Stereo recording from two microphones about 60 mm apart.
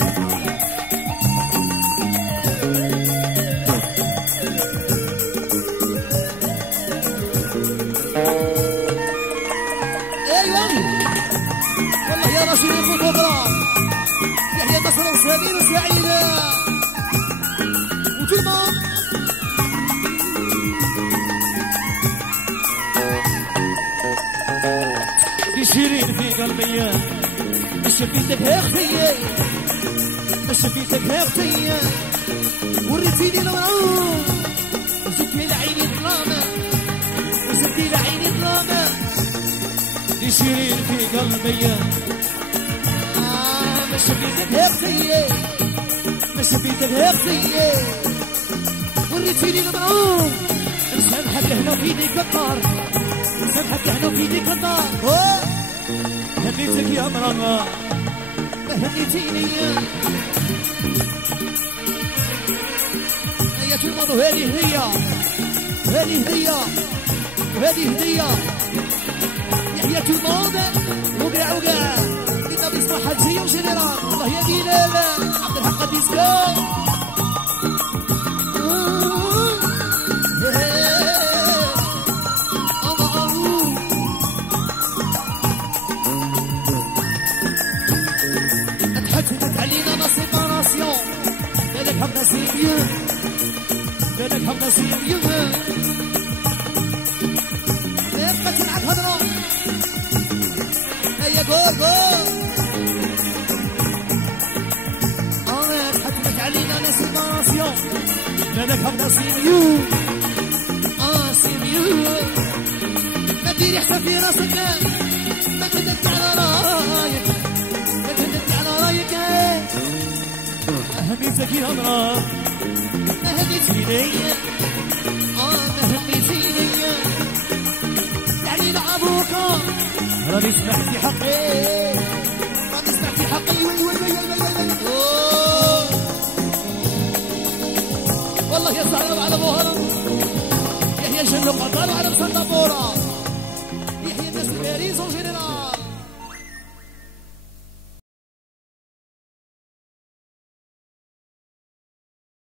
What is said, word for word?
شيرين في قلبي شفيتك يا اختي شفيتك يا اختي وريتيني المرعوب وزدتي لعيني ظلامة وزدتي لعيني ظلامة شيرين في قلبي آه شفيتك يا اختي شفيتك يا اختي وريتيني المرعوب مسامحك هنا في ايديك النار مسامحك هنا في ايديك النار هنيتك يا مرأة هنيتيني يا الماضي هذه هدية هذه هدية هذه هدية يحيى الماضي وقع وقع إذا بيسمع حجية وجنرال الله يا بلال عبد الحق الديسكو حبنا سيبيا بالك حبنا سيبيا لما تبعت هضرة هيا جول جول اه حتمت علينا نسيباسيون بالك حبنا سيبيا اه سيبيا ما ديري حساب في راسك ما تدك على رايك ما تدك على رايك هنيتك يا مرأة هنيتيني آه هنيتيني يعني لعبوك راني سمعت في حقي راني سمعت في حقي وي وي وي وي والله يا زهرة وعلى بوهرة يحيى جنة قطار وعلى مسنة بورا يحيى الناس باريس وجنرال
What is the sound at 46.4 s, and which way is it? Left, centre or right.
Music, right.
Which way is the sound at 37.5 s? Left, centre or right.
Right.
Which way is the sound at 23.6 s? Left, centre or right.
Right.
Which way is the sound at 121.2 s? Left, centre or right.
Right.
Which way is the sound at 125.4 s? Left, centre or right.
Right.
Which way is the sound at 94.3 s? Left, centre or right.
Right.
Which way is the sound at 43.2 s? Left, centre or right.
Right.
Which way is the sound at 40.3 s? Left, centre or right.
Right.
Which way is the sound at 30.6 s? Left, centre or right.
Right.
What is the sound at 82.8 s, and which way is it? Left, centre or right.
Music, right.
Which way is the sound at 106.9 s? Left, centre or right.
Right.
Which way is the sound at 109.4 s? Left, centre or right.
Right.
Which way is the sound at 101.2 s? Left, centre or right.
Right.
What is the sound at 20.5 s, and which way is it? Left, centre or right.
Music, right.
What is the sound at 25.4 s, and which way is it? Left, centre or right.
Music, right.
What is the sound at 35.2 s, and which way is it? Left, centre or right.
Music, right.